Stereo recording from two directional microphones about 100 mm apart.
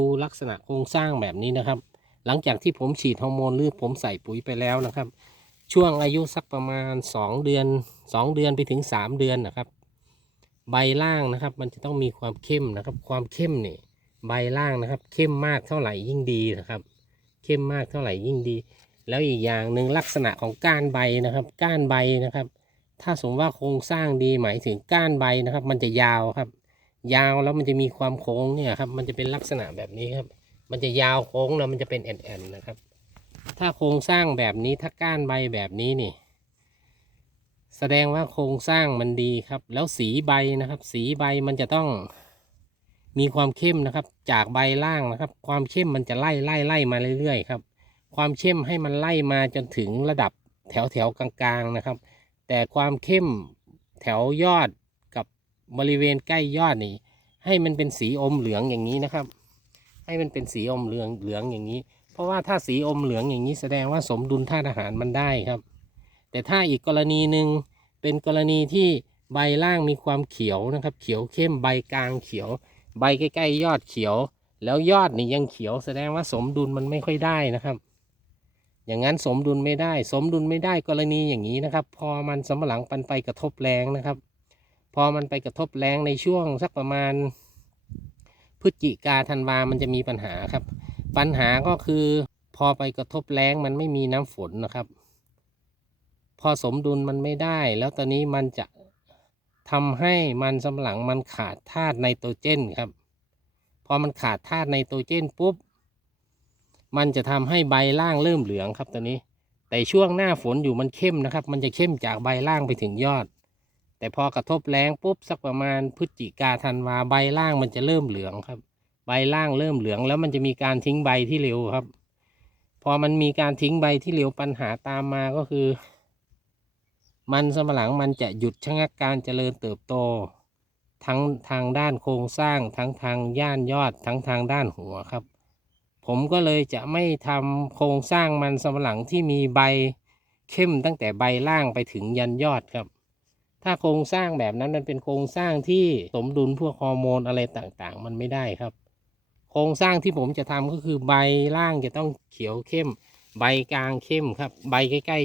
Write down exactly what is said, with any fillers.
ดูลักษณะโครงสร้างแบบนี้นะครับหลังจากที่ผมฉีดฮอร์โมนหรือผมใส่ปุ๋ยไปแล้วนะครับช่วงอายุสักประมาณสองเดือนสองเดือนไปถึงสามเดือนนะครับใบล่างนะครับมันจะต้องมีความเข้มนะครับความเข้มเนี่ยใบล่างนะครับเข้มมากเท่าไหร่ยิ่งดีนะครับเข้มมากเท่าไหร่ยิ่งดีแล้วอีกอย่างหนึ่งลักษณะของก้านใบนะครับก้านใบนะครับถ้าสมมติว่าโครงสร้างดีหมายถึงก้านใบนะครับมันจะยาวครับยาวแล้วมันจะมีความโค้งเนี่ยครับมันจะเป็นลักษณะแบบนี้ครับมันจะยาวโค้งแล้วมันจะเป็นแอ่นๆนะครับถ้าโครงสร้างแบบนี้ถ้าก้านใบแบบนี้นี่แสดงว่าโครงสร้างมันดีครับแล้วสีใบนะครับสีใบมันจะต้องมีความเข้มนะครับจากใบล่างนะครับความเข้มมันจะไล่ไล่ไล่มาเรื่อยๆครับความเข้มให้มันไล่มาจนถึงระดับแถวแถวกลางๆนะครับแต่ความเข้มแถวยอดกับบริเวณใกล้ยอดนี่ให้มันเป็นสีอมเหลืองอย่างนี้นะครับให้มันเป็นสีอมเหลืองเหลืองอย่างนี้เพราะว่าถ้าสีอมเหลืองอย่างนี้แสดงว่าสมดุลธาตุอาหารมันได้ครับแต่ถ้าอีกกรณีหนึ่งเป็นกรณีที่ใบล่างมีความเขียวนะครับเขียวเข้มใบกลางเขียวใบใกล้ๆยอดเขียวแล้วยอดนี่ยังเขียวแสดงว่าสมดุลมันไม่ค่อยได้นะครับอย่างนั้นสมดุลไม่ได้สมดุลไม่ได้กรณีอย่างนี้นะครับพอมันสำปะหลังมันไปกระทบแรงนะครับพอมันไปกระทบแรงในช่วงสักประมาณพฤศจิกาธันวามันจะมีปัญหาครับปัญหาก็คือพอไปกระทบแรงมันไม่มีน้ำฝนนะครับพอสมดุลมันไม่ได้แล้วตอนนี้มันจะทำให้มันสำปะหลังมันขาดธาตุไนโตรเจนครับพอมันขาดธาตุไนโตรเจนปุ๊บมันจะทำให้ใบล่างเริ่มเหลืองครับตอนนี้แต่ช่วงหน้าฝนอยู่มันเข้มนะครับมันจะเข้มจากใบล่างไปถึงยอดแต่พอกระทบแรงปุ๊บสักประมาณพฤศจิกาธันวาใบล่างมันจะเริ่มเหลืองครับใบล่างเริ่มเหลืองแล้วมันจะมีการทิ้งใบที่เร็วครับพอมันมีการทิ้งใบที่เร็วปัญหาตามมาก็คือมันสำปะหลังมันจะหยุดชะงักการเจริญเติบโตทั้งทางด้านโครงสร้างทั้งทางย่านยอดทั้งทางด้านหัวครับผมก็เลยจะไม่ทำโครงสร้างมันสำปะหลังที่มีใบเข้มตั้งแต่ใบล่างไปถึงยันยอดครับถ้าโครงสร้างแบบนั้นมันเป็นโครงสร้างที่สมดุลพวกฮอร์โมนอะไรต่างๆมันไม่ได้ครับโครงสร้างที่ผมจะทำก็คือใบล่างจะต้องเขียวเข้มใบกลางเข้มครับใบใกล้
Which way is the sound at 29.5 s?
25° right (ahead or behind).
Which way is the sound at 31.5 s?
15° right (ahead or behind).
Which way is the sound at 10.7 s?
60° right (ahead or behind).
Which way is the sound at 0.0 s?
90° right.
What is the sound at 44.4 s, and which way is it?
Speech, 40° right (ahead or behind).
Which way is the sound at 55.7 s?
40° right (ahead or behind).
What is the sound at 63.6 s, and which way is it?
Speech, 45° right (ahead or behind).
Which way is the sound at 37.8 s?
45° right (ahead or behind).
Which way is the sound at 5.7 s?
45° right (ahead or behind).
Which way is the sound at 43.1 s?
50° right (ahead or behind).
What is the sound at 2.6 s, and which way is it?
Speech, 30° right (ahead or behind).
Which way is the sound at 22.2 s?
50° right (ahead or behind).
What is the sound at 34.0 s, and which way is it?
Speech, 55° right (ahead or behind).